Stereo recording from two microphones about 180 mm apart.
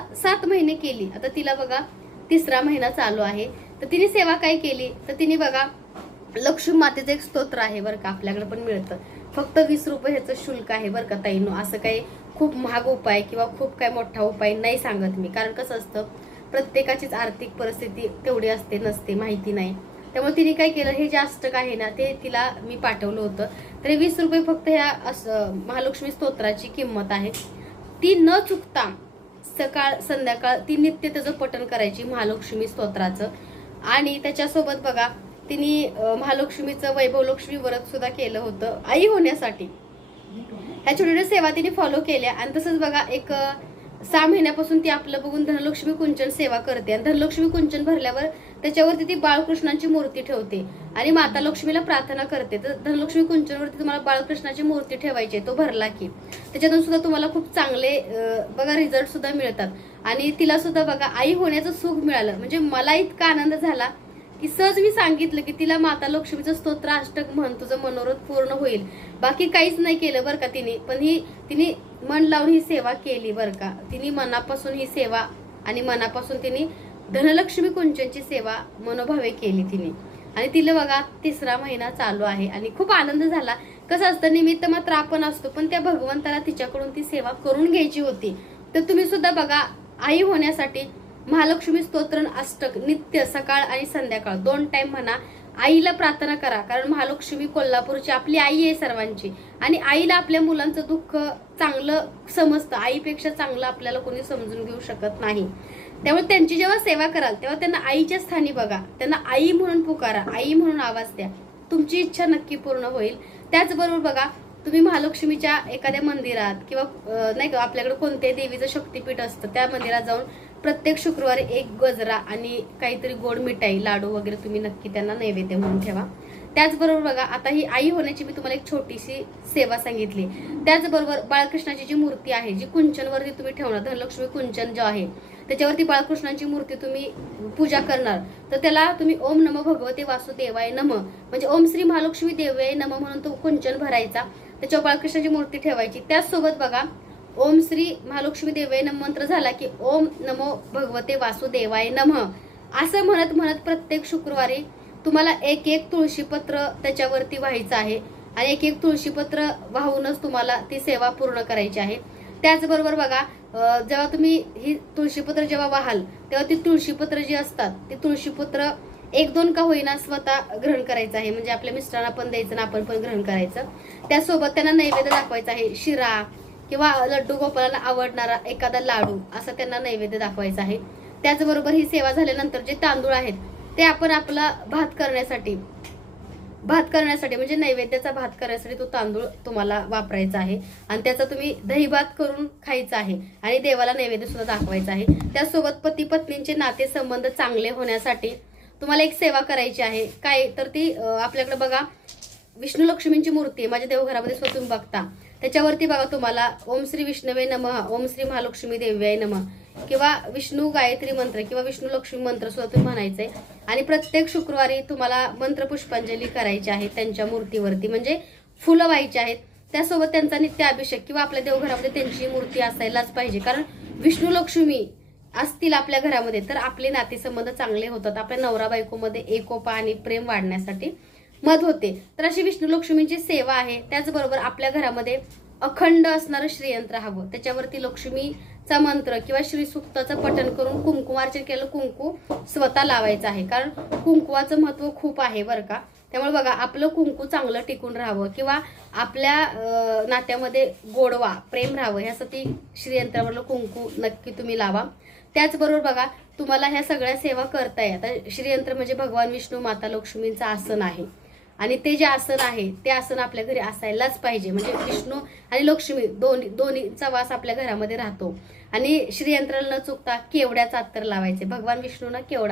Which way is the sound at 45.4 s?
5° right (ahead or behind).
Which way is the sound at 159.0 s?
5° right (ahead or behind).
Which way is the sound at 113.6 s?
5° right (ahead or behind).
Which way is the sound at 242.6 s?
5° right (ahead or behind).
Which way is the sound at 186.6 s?
5° right (ahead or behind).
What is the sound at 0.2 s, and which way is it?
A woman's voice, centre (ahead or behind).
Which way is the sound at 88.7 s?
5° right (ahead or behind).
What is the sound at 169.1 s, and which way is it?
A woman's voice, 5° right (ahead or behind).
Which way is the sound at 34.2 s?
5° right (ahead or behind).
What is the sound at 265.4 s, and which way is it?
A woman's voice, centre (ahead or behind).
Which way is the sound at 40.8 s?
5° right (ahead or behind).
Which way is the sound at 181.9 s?
5° right (ahead or behind).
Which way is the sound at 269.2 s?
5° right (ahead or behind).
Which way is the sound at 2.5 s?
5° right (ahead or behind).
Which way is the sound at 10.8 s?
Centre (ahead or behind).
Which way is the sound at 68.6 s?
5° right (ahead or behind).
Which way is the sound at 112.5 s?
5° right (ahead or behind).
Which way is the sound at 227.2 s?
5° right (ahead or behind).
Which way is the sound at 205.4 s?
5° right (ahead or behind).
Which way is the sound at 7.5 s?
Centre (ahead or behind).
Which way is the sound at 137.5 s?
5° right (ahead or behind).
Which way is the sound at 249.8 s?
5° right (ahead or behind).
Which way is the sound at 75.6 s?
5° right (ahead or behind).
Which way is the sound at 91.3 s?
5° right (ahead or behind).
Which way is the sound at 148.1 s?
5° right (ahead or behind).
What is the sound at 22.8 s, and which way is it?
A woman's voice, centre (ahead or behind).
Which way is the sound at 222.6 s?
5° right (ahead or behind).